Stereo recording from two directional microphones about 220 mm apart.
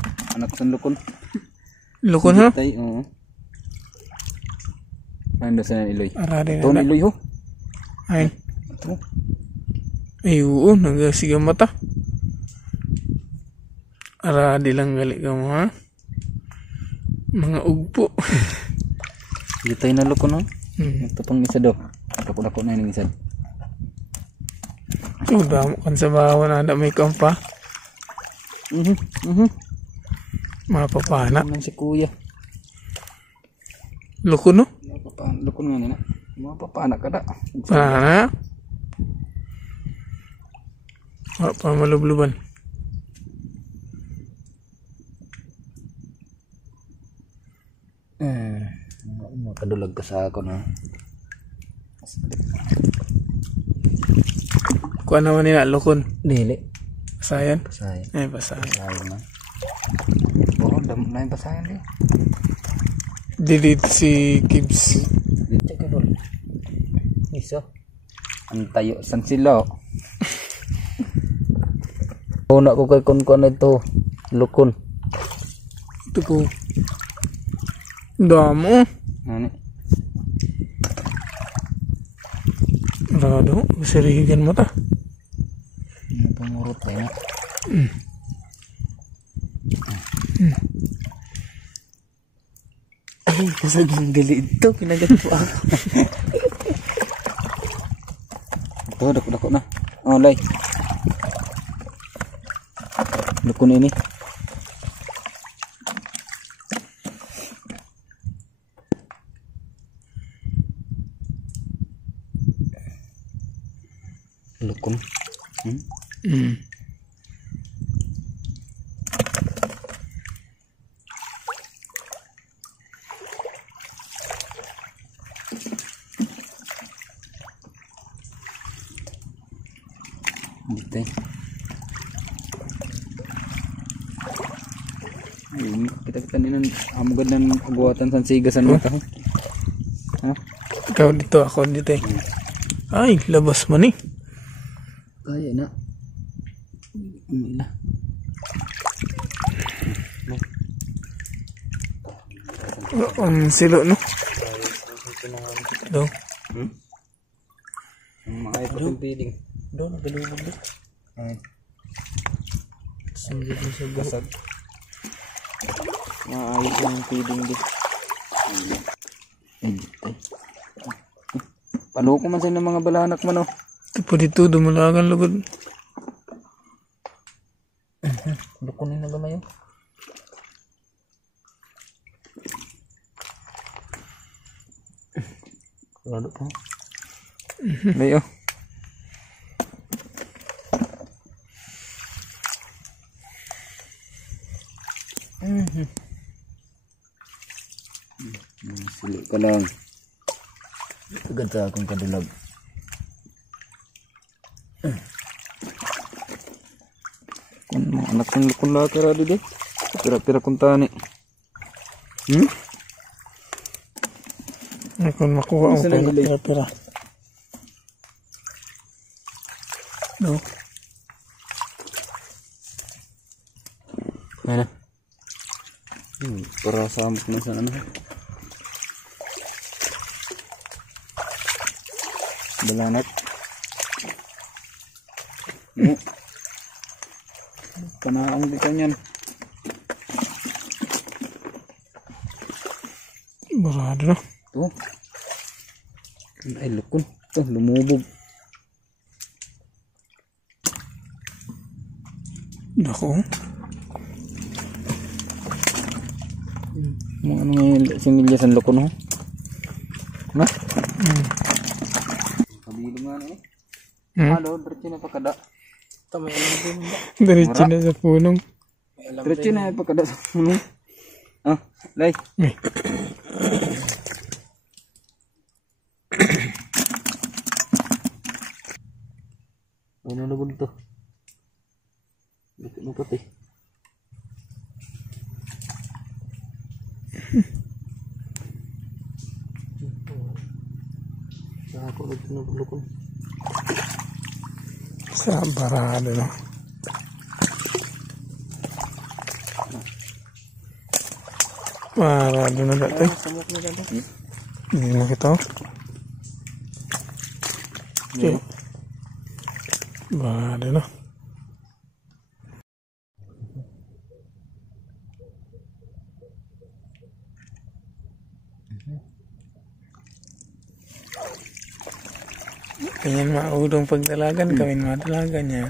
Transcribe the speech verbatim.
Anak sun lukon. Lukon ha? Tay, oo. Ando sa Iloy. Arade na. Ton Iloy ho. Ay. Ito. Ay, oo, nagasiga mata. Arade lang gali ka mo ha. Mga ugpo. Gitay na lukon ha. Hmm. Ito pang isa do. Dako-dako na yung isa. Oh, damo kan sa bawa na ada may kampa. Mhm. Mhm. Mapapana. Nang si kuya. Lukon no? Mapapana. Lukon nga nina. Mapapana ka da. Pana. Apa malubluban. Eh, makadulag ka sa ako na. Kuha naman nila lukon. Dili. Pasayan? Pasayan. Eh, pasayan. Pasayan man. Oo, damo na yung pasayan din. Delete si Gibbs. Dito ka doon. Isa. Ang tayo. San sila? Una ko kay kun-kun ito. Lukon. Ito ko. Damo. Ano? Rado. Sirigan mo ta. Ano pangurot tayo na? Hmm. Hmm. Ay, kasaging gali ito. Kinagat po ako. Ito, dako-dako na. Oh, lay. Lukon ini. Lukon. Hmm? Hmm. Gitu. Ay, kita-kita ninan amugad ng agwatan sa sigasan mo ta. Ha? Ikaw dito, ako dito eh. Ay, labas man eh. Kaya na. Umila. Ang silo no? Doon. Hmm? Ang mga ipatong piling. Doon, nagalubog doon. Ay. Sanggup mo sa basag. Maayos yung piling doon. Ay, ay. Panuko man sa ng mga balanak man o. Ito po dito, dumulagan lugod. Lukunin na ba na yun? Produk po. Ayo. Mhm. Silik ka lang. Ganda akong kadulag. Kung mga anak kong lukong lakara dito. Pira-pira kong tani. Hmm? Ay, kung makuha ang pira-pira. No? Ayan na. Hmm, para samok na sa ano. Balanat. Hmm. Kanaang di kanyan. Barado na. Ito. Ay, lukon. Ito, lumubog. Dako. Mga ano ngayon, similya sa lukon, ho? Ma? Hmm. Kabilong nga na eh. Hmm? Halo, diretso na pagkada. Tamay alam din ba? Diretso na sa punong. Diretso na pagkada sa punong. Ah, lay. Eh. Ay, nalabog to. Dito na pati. Ako dito na bulukon. Sa barado no. Barado na dati. Hindi mo kita. Okay. Barado na. Ganyan maudong pagdalagan, kawin madalagan niya.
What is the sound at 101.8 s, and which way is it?
Rowboat, 10° right (ahead or behind).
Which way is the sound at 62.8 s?
35° left (ahead or behind).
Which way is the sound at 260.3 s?
10° right (ahead or behind).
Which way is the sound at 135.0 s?
40° left (ahead or behind).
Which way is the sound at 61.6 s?
30° left (ahead or behind).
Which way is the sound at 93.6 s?
35° right (ahead or behind).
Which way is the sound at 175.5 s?
25° left (ahead or behind).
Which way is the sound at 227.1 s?
40° left (ahead or behind).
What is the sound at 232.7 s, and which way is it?
Speech, 35° left (ahead or behind).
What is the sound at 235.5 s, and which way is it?
Dog, 40° left (ahead or behind).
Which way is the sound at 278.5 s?
45° left (ahead or behind).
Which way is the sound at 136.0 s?
40° left (ahead or behind).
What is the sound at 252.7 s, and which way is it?
Speech, centre (ahead or behind).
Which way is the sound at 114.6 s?
40° left (ahead or behind).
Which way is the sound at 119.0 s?
Centre (ahead or behind).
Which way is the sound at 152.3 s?
45° left (ahead or behind).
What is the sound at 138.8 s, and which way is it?
Pour, 30° left (ahead or behind).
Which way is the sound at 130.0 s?
45° left (ahead or behind).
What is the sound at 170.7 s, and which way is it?
Bathtub, 5° left (ahead or behind).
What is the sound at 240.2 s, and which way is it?
Splash, 30° left (ahead or behind).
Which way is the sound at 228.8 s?
40° left (ahead or behind).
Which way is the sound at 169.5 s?
25° left (ahead or behind).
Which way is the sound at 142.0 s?
40° left (ahead or behind).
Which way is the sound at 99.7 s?
5° left (ahead or behind).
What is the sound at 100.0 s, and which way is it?
Trickle, 25° left (ahead or behind).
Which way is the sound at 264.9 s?
15° right (ahead or behind).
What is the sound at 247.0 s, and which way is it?
Speech, 30° left (ahead or behind).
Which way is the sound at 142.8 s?
Centre (ahead or behind).